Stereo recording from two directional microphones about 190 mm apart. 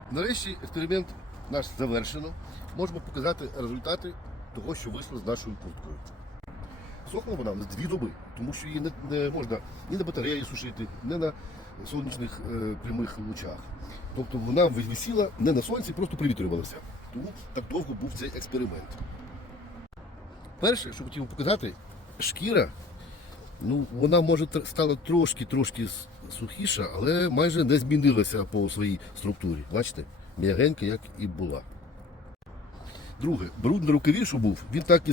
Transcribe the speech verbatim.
Нарешті експеримент наш завершено. Можемо показати результати того, що вийшло з нашою курткою. Сохла вона на дві доби, тому що її не, не можна ні на батареї сушити, ні на сонячних е, прямих лучах. Тобто вона висіла не на сонці, просто привітрювалася. Тому так довго був цей експеримент. Перше, що хотів показати, шкіра, ну, вона може стала трошки-трошки сухіша, але майже не змінилася по своїй структурі. Бачите? М'ягенька, як і була. Друге, бруд на рукаві, що був, він так і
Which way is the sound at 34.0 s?
55° left (ahead or behind).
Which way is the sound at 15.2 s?
45° left (ahead or behind).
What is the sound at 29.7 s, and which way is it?
Speech, 90° left.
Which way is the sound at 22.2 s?
60° left (ahead or behind).